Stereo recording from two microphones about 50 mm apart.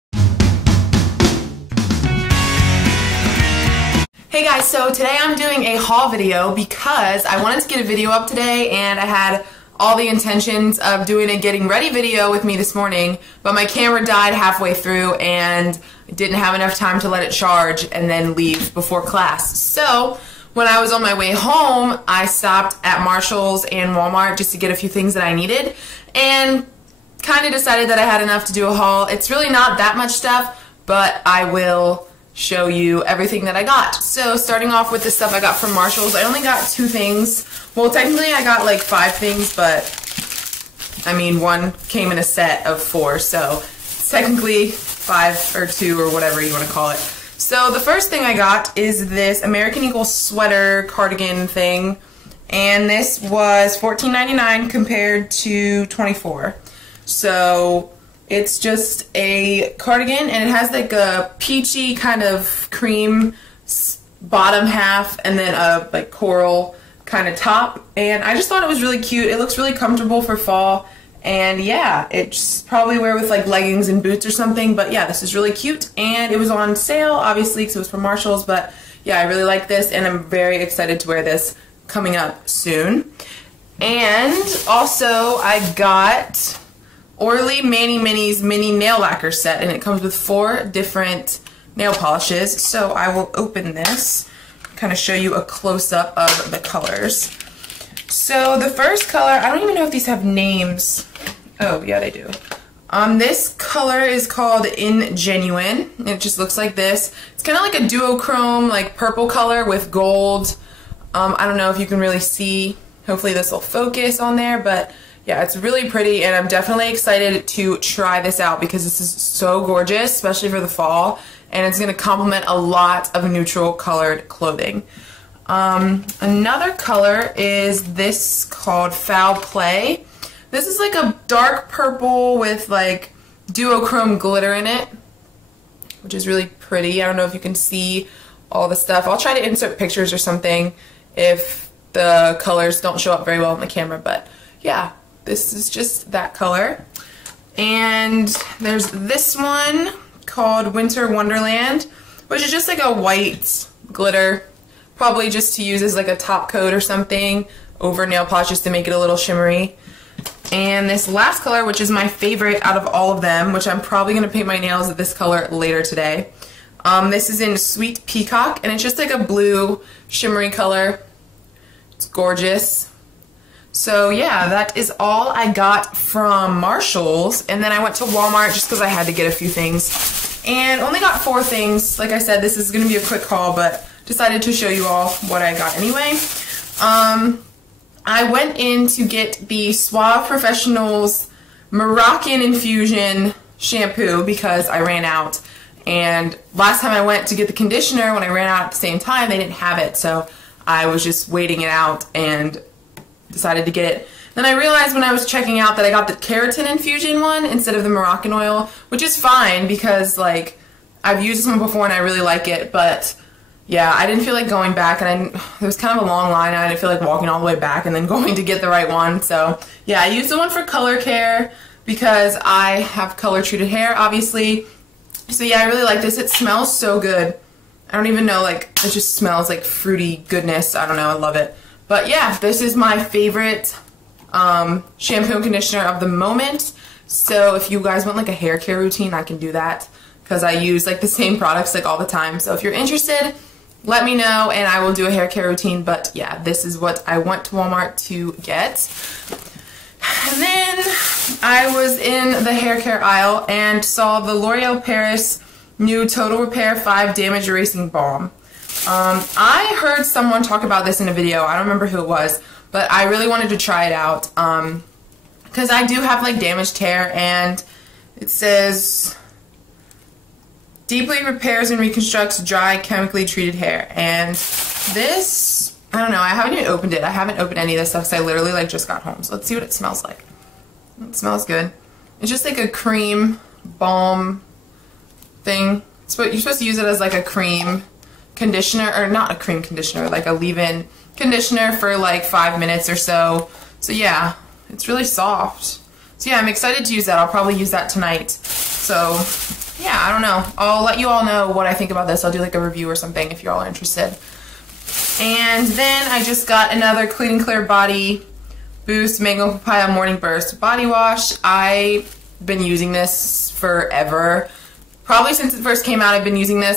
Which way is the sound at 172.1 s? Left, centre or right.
Centre.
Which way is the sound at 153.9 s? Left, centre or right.
Centre.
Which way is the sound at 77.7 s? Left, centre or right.
Centre.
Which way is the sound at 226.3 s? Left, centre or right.
Centre.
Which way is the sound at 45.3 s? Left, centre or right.
Centre.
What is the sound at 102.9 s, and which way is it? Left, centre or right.
Speech, centre.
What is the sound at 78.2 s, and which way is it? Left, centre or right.
Speech, centre.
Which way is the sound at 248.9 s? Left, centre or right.
Centre.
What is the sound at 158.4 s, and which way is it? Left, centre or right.
Speech, centre.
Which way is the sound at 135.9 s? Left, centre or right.
Centre.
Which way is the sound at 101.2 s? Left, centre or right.
Right.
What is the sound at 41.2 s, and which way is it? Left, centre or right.
Speech, centre.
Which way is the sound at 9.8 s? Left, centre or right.
Centre.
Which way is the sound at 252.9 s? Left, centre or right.
Centre.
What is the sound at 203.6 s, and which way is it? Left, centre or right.
Speech, centre.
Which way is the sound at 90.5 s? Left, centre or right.
Centre.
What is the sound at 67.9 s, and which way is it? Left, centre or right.
Speech, centre.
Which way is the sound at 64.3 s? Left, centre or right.
Centre.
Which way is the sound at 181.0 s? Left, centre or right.
Centre.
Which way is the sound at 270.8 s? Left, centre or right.
Centre.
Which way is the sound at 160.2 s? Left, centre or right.
Centre.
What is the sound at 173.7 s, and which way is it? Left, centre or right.
Speech, centre.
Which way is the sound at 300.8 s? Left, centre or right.
Centre.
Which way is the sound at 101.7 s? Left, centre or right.
Centre.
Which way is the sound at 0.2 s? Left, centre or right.
Centre.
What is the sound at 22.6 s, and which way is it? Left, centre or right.
Speech, centre.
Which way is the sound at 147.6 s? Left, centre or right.
Centre.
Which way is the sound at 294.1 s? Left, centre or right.
Centre.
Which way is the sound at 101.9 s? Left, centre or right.
Centre.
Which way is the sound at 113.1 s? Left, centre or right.
Centre.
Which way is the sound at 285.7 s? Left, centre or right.
Centre.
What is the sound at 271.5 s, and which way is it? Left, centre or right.
Speech, centre.